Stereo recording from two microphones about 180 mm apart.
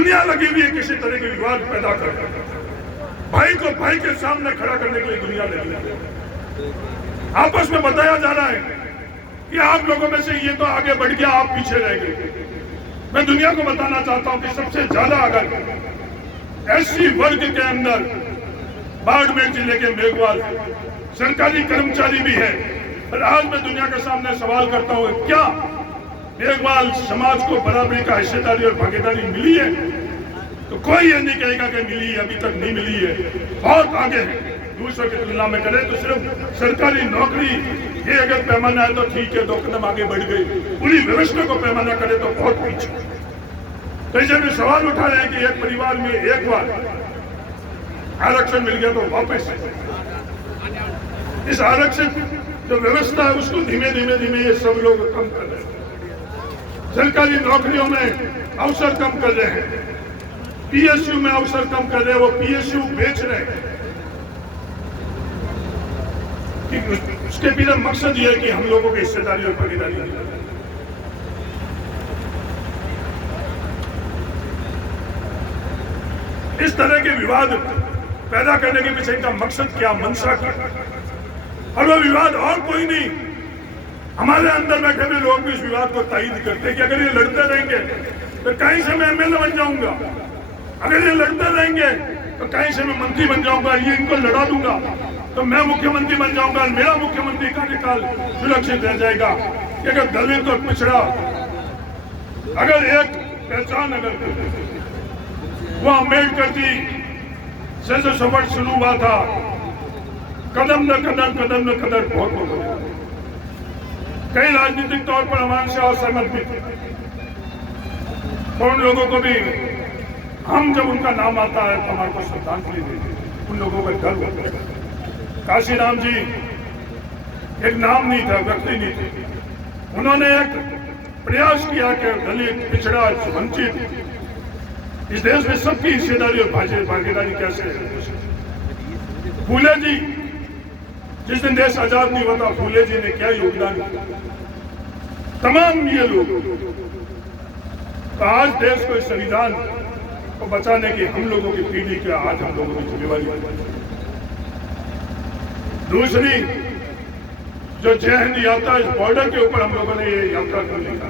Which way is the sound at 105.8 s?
5° right (ahead or behind).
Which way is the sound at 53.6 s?
50° right (ahead or behind).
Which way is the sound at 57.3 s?
50° right (ahead or behind).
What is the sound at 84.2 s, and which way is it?
A man's voice, 10° right (ahead or behind).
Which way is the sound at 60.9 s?
50° right (ahead or behind).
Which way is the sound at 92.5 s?
Centre (ahead or behind).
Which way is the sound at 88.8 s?
10° right (ahead or behind).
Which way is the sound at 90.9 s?
10° right (ahead or behind).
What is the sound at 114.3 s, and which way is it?
A man's voice, 10° right (ahead or behind).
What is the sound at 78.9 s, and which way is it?
Speech, 5° right (ahead or behind).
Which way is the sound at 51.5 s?
5° right (ahead or behind).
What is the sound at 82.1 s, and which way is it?
Speech, centre (ahead or behind).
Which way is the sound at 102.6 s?
5° right (ahead or behind).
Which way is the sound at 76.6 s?
5° right (ahead or behind).